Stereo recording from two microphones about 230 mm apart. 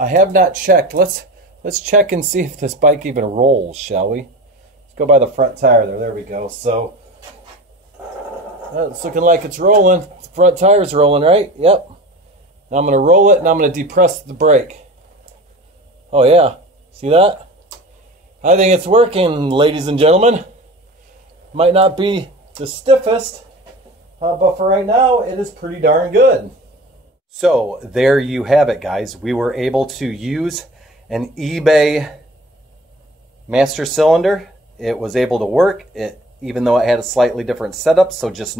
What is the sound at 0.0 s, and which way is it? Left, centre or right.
Speech, right.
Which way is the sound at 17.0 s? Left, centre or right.
Right.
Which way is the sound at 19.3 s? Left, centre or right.
Right.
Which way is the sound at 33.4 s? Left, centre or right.
Centre.